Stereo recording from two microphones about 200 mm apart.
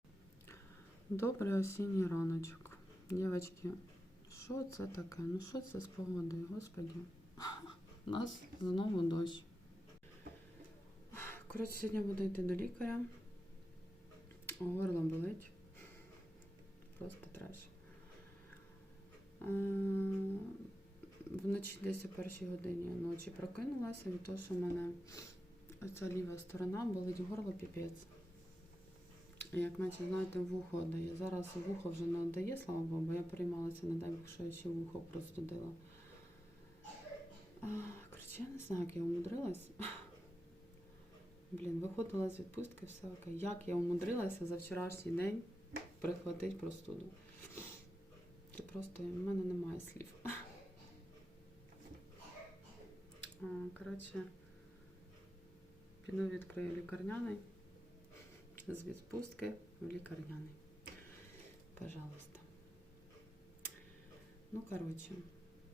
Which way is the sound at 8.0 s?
25° left (ahead or behind).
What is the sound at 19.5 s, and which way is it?
Speech, 10° left (ahead or behind).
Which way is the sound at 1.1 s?
15° left (ahead or behind).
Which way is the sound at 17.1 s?
10° left (ahead or behind).